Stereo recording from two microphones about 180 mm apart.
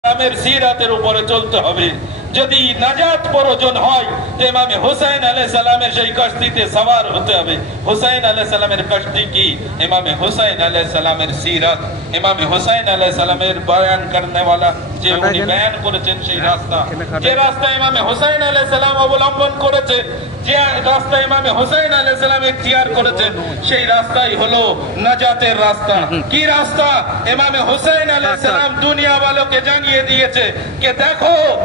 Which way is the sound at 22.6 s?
90° right.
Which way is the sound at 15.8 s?
40° right (ahead or behind).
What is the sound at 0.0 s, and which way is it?
A man's voice, 40° right (ahead or behind).